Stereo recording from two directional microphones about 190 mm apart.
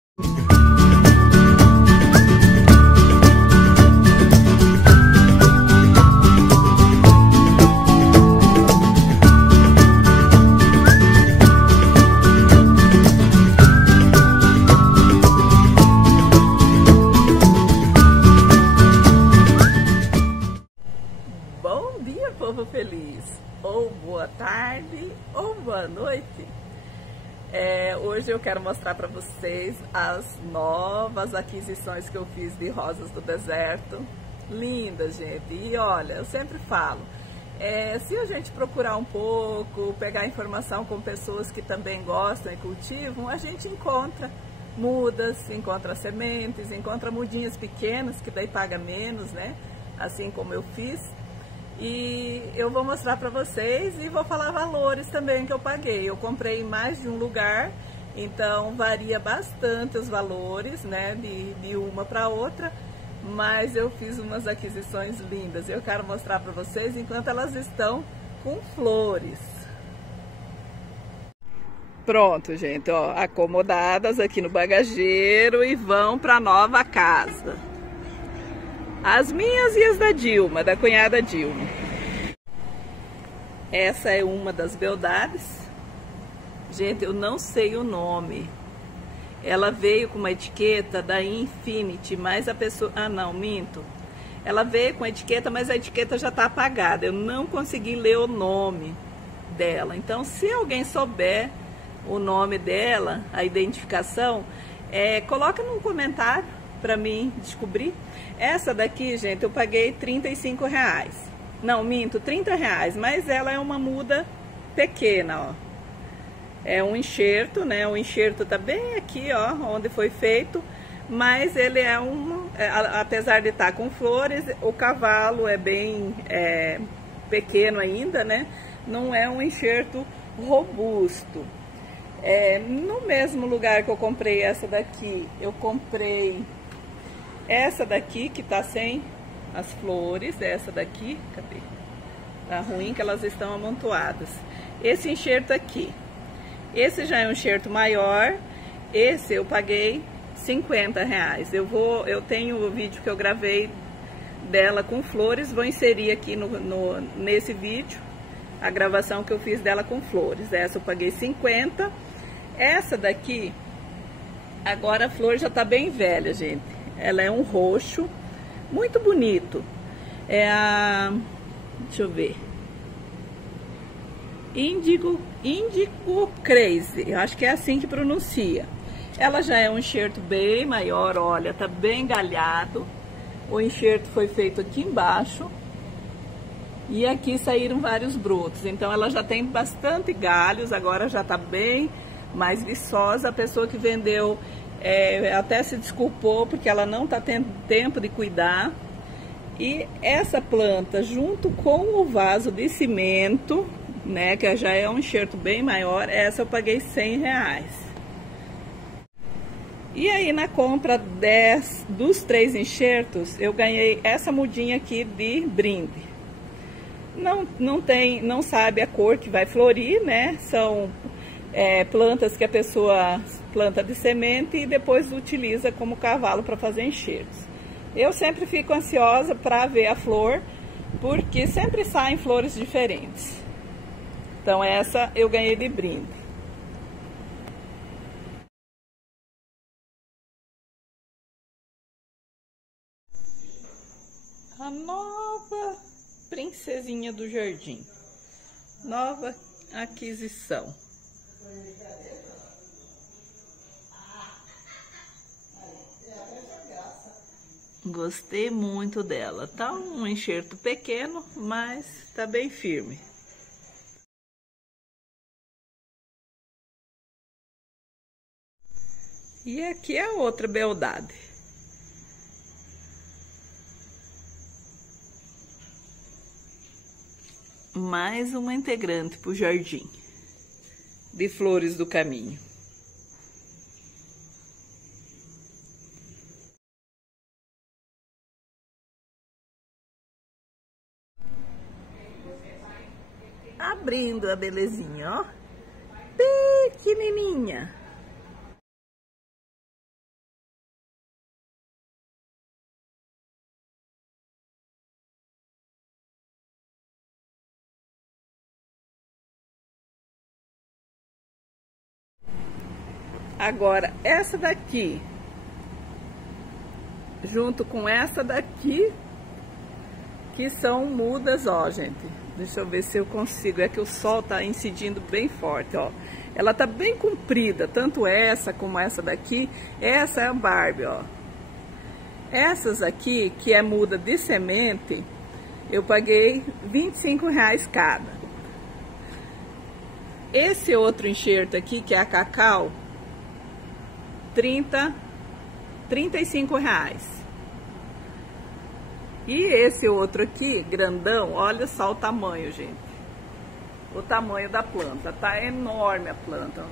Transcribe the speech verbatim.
Povo feliz, ou boa tarde ou boa noite. É, hoje eu quero mostrar para vocês as novas aquisições que eu fiz de rosas do deserto. Lindas, gente. E olha, eu sempre falo, é, se a gente procurar um pouco, pegar informação com pessoas que também gostam e cultivam, a gente encontra mudas, encontra sementes, encontra mudinhas pequenas, que daí paga menos, né? Assim como eu fiz. E eu vou mostrar para vocês e vou falar valores também que eu paguei. Eu comprei em mais de um lugar, então varia bastante os valores, né, de, de uma para outra, mas eu fiz umas aquisições lindas. Eu quero mostrar para vocês enquanto elas estão com flores. Pronto, gente, ó, acomodadas aqui no bagageiro e vão para nova casa. As minhas e as da Dilma, da cunhada Dilma. Essa é uma das beldades. Gente, eu não sei o nome. Ela veio com uma etiqueta da Infinity, mas a pessoa... Ah, não, minto. Ela veio com a etiqueta, mas a etiqueta já está apagada. Eu não consegui ler o nome dela. Então, se alguém souber o nome dela, a identificação, é, coloca num comentário para mim descobrir. Essa daqui, gente, eu paguei trinta e cinco reais. Não, minto, trinta reais, mas ela é uma muda pequena, ó. É um enxerto, né? O enxerto tá bem aqui, ó, onde foi feito, mas ele é um... Apesar de estar com flores, o cavalo é bem é, pequeno ainda, né? Não é um enxerto robusto. É, no mesmo lugar que eu comprei essa daqui, eu comprei... Essa daqui que tá sem as flores, essa daqui, cadê? Tá ruim que elas estão amontoadas. Esse enxerto aqui, esse já é um enxerto maior, esse eu paguei cinquenta reais. Eu vou, eu tenho o vídeo que eu gravei dela com flores, vou inserir aqui no, no, nesse vídeo a gravação que eu fiz dela com flores. Essa eu paguei cinquenta. Essa daqui, agora a flor já tá bem velha, gente. Ela é um roxo, muito bonito. É a... Deixa eu ver. Indigo, Indigo Crazy. Eu acho que é assim que pronuncia. Ela já é um enxerto bem maior, olha, tá bem galhado. O enxerto foi feito aqui embaixo e aqui saíram vários brotos. Então ela já tem bastante galhos, agora já tá bem mais viçosa. A pessoa que vendeu é, até se desculpou porque ela não tá tendo tempo de cuidar. E essa planta, junto com o vaso de cimento, né, que já é um enxerto bem maior, essa eu paguei cem reais. E aí na compra dez dos três enxertos, eu ganhei essa mudinha aqui de brinde. Não, não tem, não sabe a cor que vai florir, né? São é, plantas que a pessoa planta de semente e depois utiliza como cavalo para fazer enxertos. Eu sempre fico ansiosa para ver a flor, porque sempre saem flores diferentes. Então essa eu ganhei de brinde. A nova princesinha do jardim. Nova aquisição. Gostei muito dela. Tá um enxerto pequeno, mas tá bem firme. E aqui é outra beldade. Mais uma integrante para o jardim de flores do caminho. Abrindo a belezinha, ó, pequenininha. Agora, essa daqui, junto com essa daqui, que são mudas, ó, gente. Deixa eu ver se eu consigo, é que o sol tá incidindo bem forte, ó. Ela tá bem comprida, tanto essa como essa daqui. Essa é a Barbie, ó. Essas aqui, que é muda de semente, eu paguei vinte e cinco reais cada. Esse outro enxerto aqui, que é a Cacau, trinta, trinta e cinco reais. E esse outro aqui, grandão, olha só o tamanho, gente. O tamanho da planta, tá enorme a planta.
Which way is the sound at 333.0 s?
25° right (ahead or behind).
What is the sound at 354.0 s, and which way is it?
Speech, 10° right (ahead or behind).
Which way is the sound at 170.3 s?
Centre (ahead or behind).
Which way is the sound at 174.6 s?
5° left (ahead or behind).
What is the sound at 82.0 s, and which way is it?
Vehicle, 80° right.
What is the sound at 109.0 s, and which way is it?
Speech, 15° right (ahead or behind).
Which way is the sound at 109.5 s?
Centre (ahead or behind).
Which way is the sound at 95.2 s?
Centre (ahead or behind).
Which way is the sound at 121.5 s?
15° right (ahead or behind).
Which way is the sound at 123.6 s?
15° right (ahead or behind).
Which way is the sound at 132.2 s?
15° right (ahead or behind).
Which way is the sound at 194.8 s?
5° right (ahead or behind).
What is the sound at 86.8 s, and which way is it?
Speech, centre (ahead or behind).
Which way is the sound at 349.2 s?
10° right (ahead or behind).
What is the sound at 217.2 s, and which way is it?
Speech, 10° right (ahead or behind).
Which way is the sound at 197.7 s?
45° right (ahead or behind).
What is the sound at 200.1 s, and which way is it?
Speech, 60° right (ahead or behind).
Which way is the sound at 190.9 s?
15° left (ahead or behind).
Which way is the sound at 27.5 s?
15° right (ahead or behind).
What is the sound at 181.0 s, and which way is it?
Speech, 5° right (ahead or behind).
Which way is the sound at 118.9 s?
Centre (ahead or behind).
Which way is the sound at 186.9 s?
5° left (ahead or behind).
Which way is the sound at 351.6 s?
Centre (ahead or behind).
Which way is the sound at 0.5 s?
Centre (ahead or behind).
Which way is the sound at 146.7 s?
5° right (ahead or behind).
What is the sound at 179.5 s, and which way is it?
Speech, 50° right (ahead or behind).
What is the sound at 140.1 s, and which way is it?
Speech, centre (ahead or behind).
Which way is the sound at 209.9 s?
Centre (ahead or behind).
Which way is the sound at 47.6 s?
15° right (ahead or behind).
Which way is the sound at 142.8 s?
Centre (ahead or behind).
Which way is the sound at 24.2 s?
15° right (ahead or behind).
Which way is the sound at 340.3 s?
20° right (ahead or behind).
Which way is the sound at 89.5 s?
Centre (ahead or behind).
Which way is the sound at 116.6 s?
5° right (ahead or behind).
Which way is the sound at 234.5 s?
10° right (ahead or behind).